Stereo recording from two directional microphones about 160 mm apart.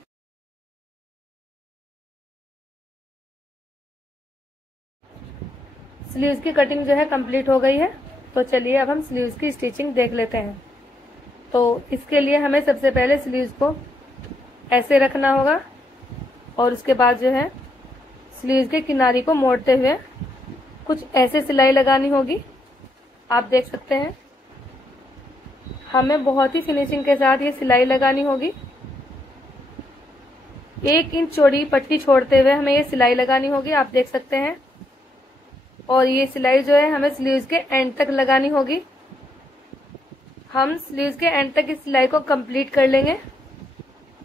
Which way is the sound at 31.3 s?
15° left (ahead or behind).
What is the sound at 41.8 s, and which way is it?
A woman's voice, 20° left (ahead or behind).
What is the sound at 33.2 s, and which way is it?
A woman's voice, 20° left (ahead or behind).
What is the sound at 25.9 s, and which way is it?
A woman's voice, 20° left (ahead or behind).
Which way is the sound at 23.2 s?
20° left (ahead or behind).